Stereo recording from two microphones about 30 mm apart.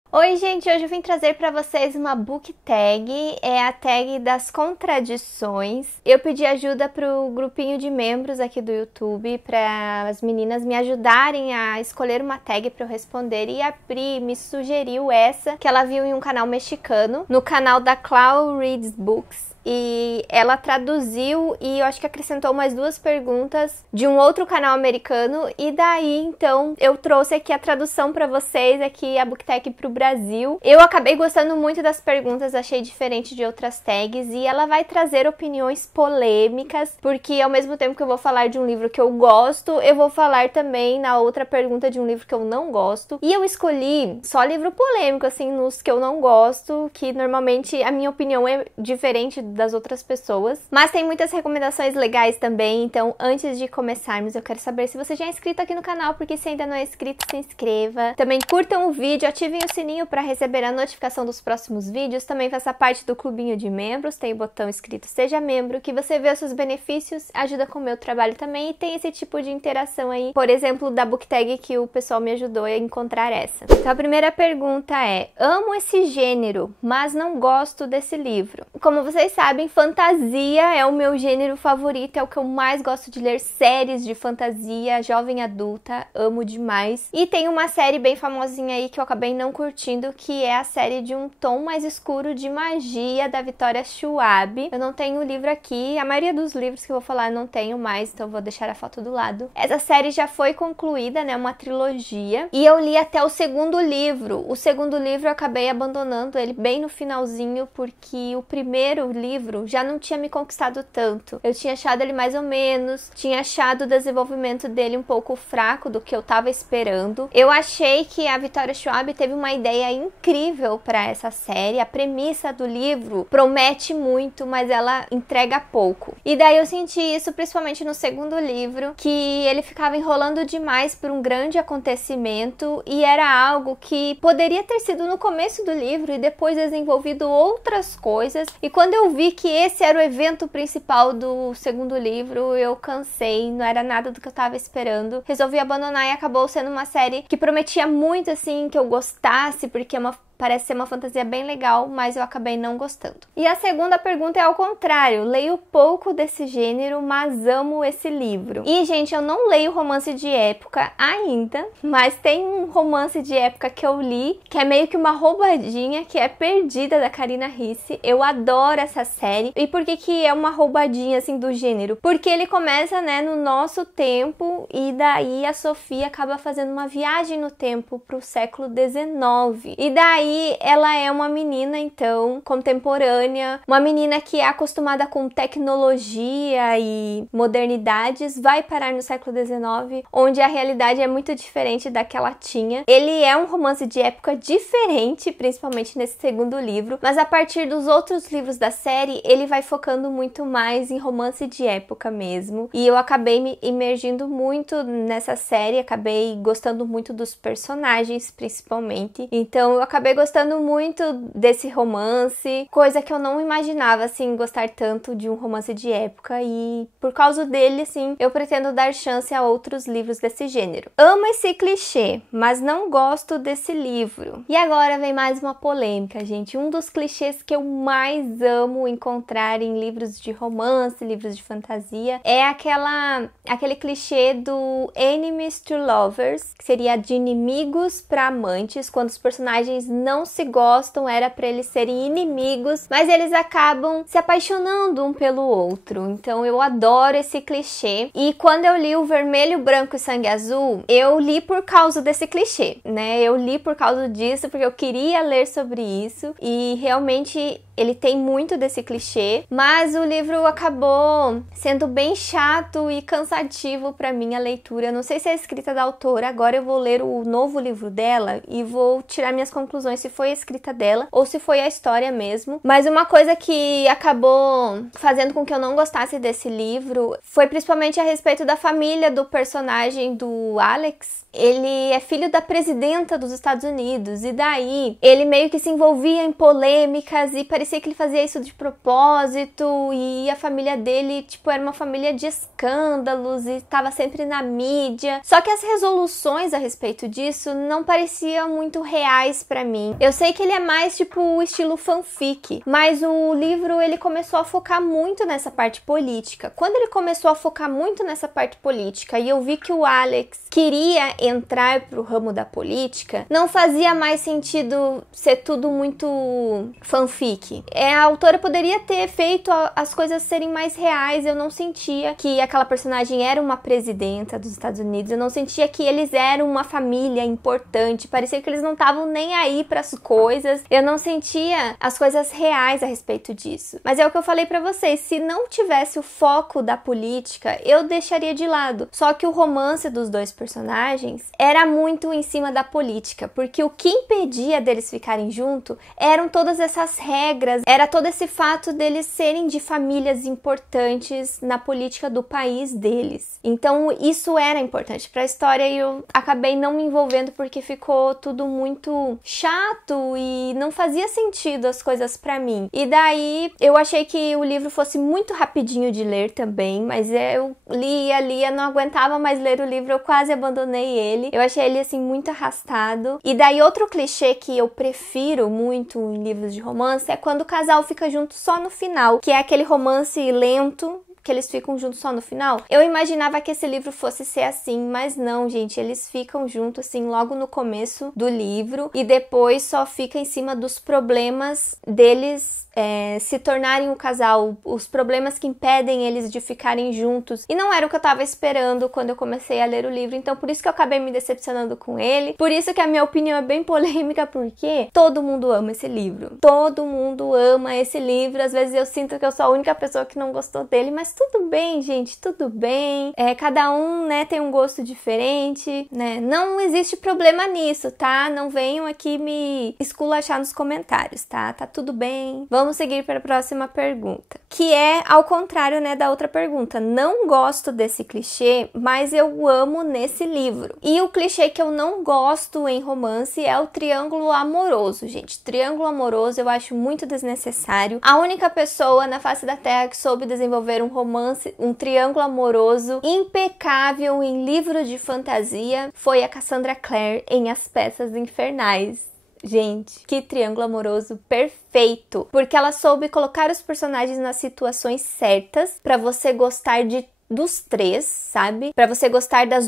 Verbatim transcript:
Oi gente, hoje eu vim trazer para vocês uma book tag, é a tag das contradições. Eu pedi ajuda para o grupinho de membros aqui do YouTube, para as meninas me ajudarem a escolher uma tag para eu responder, e a Pri me sugeriu essa, que ela viu em um canal mexicano, no canal da Clau Reads Books. E ela traduziu e eu acho que acrescentou mais duas perguntas de um outro canal americano, e daí então eu trouxe aqui a tradução para vocês, aqui a book tag pro Brasil. Eu acabei gostando muito das perguntas, achei diferente de outras tags, e ela vai trazer opiniões polêmicas, porque ao mesmo tempo que eu vou falar de um livro que eu gosto, eu vou falar também na outra pergunta de um livro que eu não gosto. E eu escolhi só livro polêmico, assim, nos que eu não gosto, que normalmente a minha opinião é diferente das outras pessoas, mas tem muitas recomendações legais também. Então antes de começarmos, eu quero saber se você já é inscrito aqui no canal, porque se ainda não é inscrito, se inscreva. Também curtam o vídeo, ativem o sininho para receber a notificação dos próximos vídeos. Também faça parte do clubinho de membros, tem o botão escrito Seja Membro, que você vê os seus benefícios, ajuda com o meu trabalho também, e tem esse tipo de interação aí, por exemplo, da book tag que o pessoal me ajudou a encontrar essa. Então a primeira pergunta é: amo esse gênero, mas não gosto desse livro. Como vocês sabem, Sabem, fantasia é o meu gênero favorito, é o que eu mais gosto de ler, séries de fantasia, jovem adulta, amo demais. E tem uma série bem famosinha aí que eu acabei não curtindo, que é a série de um tom mais escuro de magia, da Victoria Schwab. Eu não tenho o livro aqui, a maioria dos livros que eu vou falar não tenho mais, então eu vou deixar a foto do lado. Essa série já foi concluída, né, uma trilogia, e eu li até o segundo livro. O segundo livro eu acabei abandonando ele bem no finalzinho, porque o primeiro livro livro já não tinha me conquistado tanto. Eu tinha achado ele mais ou menos, tinha achado o desenvolvimento dele um pouco fraco do que eu tava esperando. Eu achei que a Victoria Schwab teve uma ideia incrível para essa série, a premissa do livro promete muito, mas ela entrega pouco. E daí eu senti isso principalmente no segundo livro, que ele ficava enrolando demais por um grande acontecimento, e era algo que poderia ter sido no começo do livro e depois desenvolvido outras coisas, e quando eu vi que esse era o evento principal do segundo livro, eu cansei, não era nada do que eu tava esperando, resolvi abandonar, e acabou sendo uma série que prometia muito, assim, que eu gostasse, porque é uma parece ser uma fantasia bem legal, mas eu acabei não gostando. E a segunda pergunta é ao contrário: leio pouco desse gênero, mas amo esse livro. E, gente, eu não leio romance de época ainda, mas tem um romance de época que eu li, que é meio que uma roubadinha, que é Perdida, da Karina Ricci. Eu adoro essa série. E por que que é uma roubadinha, assim, do gênero? Porque ele começa, né, no nosso tempo, e daí a Sofia acaba fazendo uma viagem no tempo pro século dezenove. E daí ela é uma menina, então, contemporânea, uma menina que é acostumada com tecnologia e modernidades, vai parar no século dezenove, onde a realidade é muito diferente da que ela tinha. Ele é um romance de época diferente, principalmente nesse segundo livro, mas a partir dos outros livros da série, ele vai focando muito mais em romance de época mesmo. E eu acabei me imergindo muito nessa série, acabei gostando muito dos personagens, principalmente. Então eu acabei gostando muito desse romance, coisa que eu não imaginava, assim, gostar tanto de um romance de época, e por causa dele, assim, eu pretendo dar chance a outros livros desse gênero. Amo esse clichê, mas não gosto desse livro. E agora vem mais uma polêmica, gente. Um dos clichês que eu mais amo encontrar em livros de romance, livros de fantasia, fantasia. É aquela, aquele clichê do enemies to lovers, que seria de inimigos para amantes, quando os personagens não se gostam, era para eles serem inimigos, mas eles acabam se apaixonando um pelo outro. Então eu adoro esse clichê. E quando eu li o Vermelho, Branco e Sangue Azul, eu li por causa desse clichê, né? Eu li por causa disso, porque eu queria ler sobre isso, e realmente ele tem muito desse clichê, mas o livro acabou sendo bem chato e cansativo pra mim a leitura. Não sei se é a escrita da autora, agora eu vou ler o novo livro dela e vou tirar minhas conclusões se foi a escrita dela ou se foi a história mesmo. Mas uma coisa que acabou fazendo com que eu não gostasse desse livro foi principalmente a respeito da família do personagem do Alex. Ele é filho da presidenta dos Estados Unidos, e daí ele meio que se envolvia em polêmicas e parecia que ele fazia isso de propósito, e a família dele, tipo, era uma família de escândalos e estava sempre na mídia. Só que as resoluções a respeito disso não pareciam muito reais pra mim. Eu sei que ele é mais tipo o estilo fanfic, mas o livro ele começou a focar muito nessa parte política. Quando ele começou a focar muito nessa parte política e eu vi que o Alex queria entrar pro ramo da política, não fazia mais sentido ser tudo muito fanfic. É, a autora poderia ter feito as coisas serem mais reais. Eu não sentia que aquela personagem era uma presidenta dos Estados Unidos, eu não sentia que eles eram uma família importante, parecia que eles não estavam nem aí pras coisas, eu não sentia as coisas reais a respeito disso. Mas é o que eu falei pra vocês, se não tivesse o foco da política, eu deixaria de lado. Só que o romance dos dois personagens era muito em cima da política, porque o que impedia deles ficarem juntos eram todas essas regras, era todo esse fato deles serem de famílias importantes na política do país deles. Então isso era importante pra história e eu acabei não me envolvendo porque ficou tudo muito chato e não fazia sentido as coisas pra mim. E daí eu achei que o livro fosse muito rapidinho de ler também, mas eu lia, lia, não aguentava mais ler o livro, eu quase abandonei ele. Eu achei ele assim muito arrastado. E daí outro clichê que eu prefiro muito em livros de romance é quando o casal fica junto só no final, que é aquele romance lento, que eles ficam juntos só no final. Eu imaginava que esse livro fosse ser assim, mas não, gente, eles ficam juntos assim logo no começo do livro e depois só fica em cima dos problemas deles é, se tornarem um casal, os problemas que impedem eles de ficarem juntos, e não era o que eu tava esperando quando eu comecei a ler o livro, então por isso que eu acabei me decepcionando com ele, por isso que a minha opinião é bem polêmica, porque todo mundo ama esse livro, todo mundo ama esse livro, às vezes eu sinto que eu sou a única pessoa que não gostou dele, mas tudo bem, gente, tudo bem, é, cada um, né, tem um gosto diferente, né, não existe problema nisso, tá, não venham aqui me esculachar nos comentários, tá, tá tudo bem. Vamos seguir para a próxima pergunta, que é ao contrário, né, da outra pergunta. Não gosto desse clichê, mas eu amo nesse livro. E o clichê que eu não gosto em romance é o triângulo amoroso, gente. Triângulo amoroso eu acho muito desnecessário. A única pessoa na face da terra que soube desenvolver um romance, um triângulo amoroso impecável em livro de fantasia foi a Cassandra Clare em As Peças Infernais. Gente, que triângulo amoroso perfeito! Porque ela soube colocar os personagens nas situações certas pra você gostar de dos três, sabe? Pra você gostar das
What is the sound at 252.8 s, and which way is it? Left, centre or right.
Speech, left.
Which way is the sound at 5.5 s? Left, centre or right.
Left.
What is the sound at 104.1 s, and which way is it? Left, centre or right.
Speech, centre.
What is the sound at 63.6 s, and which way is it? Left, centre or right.
Speech, centre.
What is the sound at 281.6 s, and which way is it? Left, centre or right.
Speech, centre.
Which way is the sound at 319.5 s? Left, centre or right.
Left.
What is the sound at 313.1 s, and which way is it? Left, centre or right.
Speech, centre.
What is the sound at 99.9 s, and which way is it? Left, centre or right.
Speech, left.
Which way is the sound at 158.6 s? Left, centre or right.
Left.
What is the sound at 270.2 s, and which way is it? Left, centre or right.
Speech, left.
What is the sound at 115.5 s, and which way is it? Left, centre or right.
A woman's voice, centre.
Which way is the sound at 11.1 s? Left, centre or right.
Left.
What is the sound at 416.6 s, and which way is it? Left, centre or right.
A woman's voice, left.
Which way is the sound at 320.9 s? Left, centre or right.
Centre.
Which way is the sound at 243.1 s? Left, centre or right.
Left.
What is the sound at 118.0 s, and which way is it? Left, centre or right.
A woman's voice, centre.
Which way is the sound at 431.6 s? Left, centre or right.
Centre.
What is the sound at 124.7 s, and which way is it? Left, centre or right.
Speech, left.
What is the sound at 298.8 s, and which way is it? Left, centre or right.
A woman's voice, left.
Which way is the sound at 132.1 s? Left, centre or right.
Left.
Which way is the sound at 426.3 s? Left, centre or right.
Left.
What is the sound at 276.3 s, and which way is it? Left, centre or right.
Speech, centre.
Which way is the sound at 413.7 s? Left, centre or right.
Right.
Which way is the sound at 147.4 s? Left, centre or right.
Left.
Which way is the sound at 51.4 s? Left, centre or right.
Left.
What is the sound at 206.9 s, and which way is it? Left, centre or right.
A woman's voice, left.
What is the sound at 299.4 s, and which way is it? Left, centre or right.
A woman's voice, left.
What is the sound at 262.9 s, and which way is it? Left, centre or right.
Speech, left.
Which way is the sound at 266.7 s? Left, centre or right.
Left.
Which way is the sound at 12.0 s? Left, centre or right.
Centre.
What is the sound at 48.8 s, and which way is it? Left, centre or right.
Speech, centre.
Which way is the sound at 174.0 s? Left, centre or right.
Centre.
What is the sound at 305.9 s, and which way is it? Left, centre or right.
A woman's voice, left.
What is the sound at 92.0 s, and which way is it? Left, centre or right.
Speech, centre.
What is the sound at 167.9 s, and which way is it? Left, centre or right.
A woman's voice, left.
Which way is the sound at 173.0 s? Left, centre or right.
Centre.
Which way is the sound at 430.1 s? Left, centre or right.
Left.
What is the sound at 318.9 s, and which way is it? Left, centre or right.
Speech, centre.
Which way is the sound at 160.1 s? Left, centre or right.
Left.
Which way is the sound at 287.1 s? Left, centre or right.
Centre.